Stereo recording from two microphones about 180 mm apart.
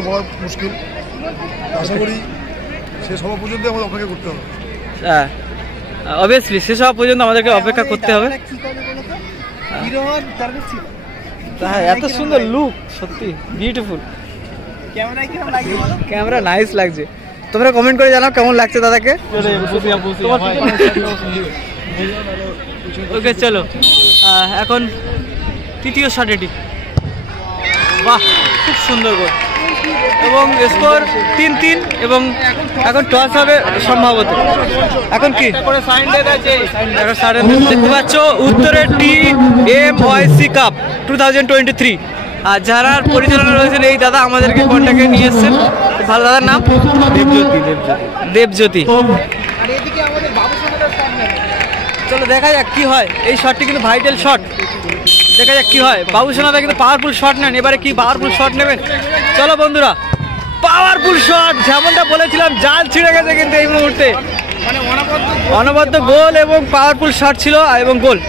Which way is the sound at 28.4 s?
60° left (ahead or behind).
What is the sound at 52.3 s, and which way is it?
Speech, 15° right (ahead or behind).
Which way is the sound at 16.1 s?
10° right (ahead or behind).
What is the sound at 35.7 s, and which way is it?
Speech, 25° left (ahead or behind).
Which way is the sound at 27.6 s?
60° left (ahead or behind).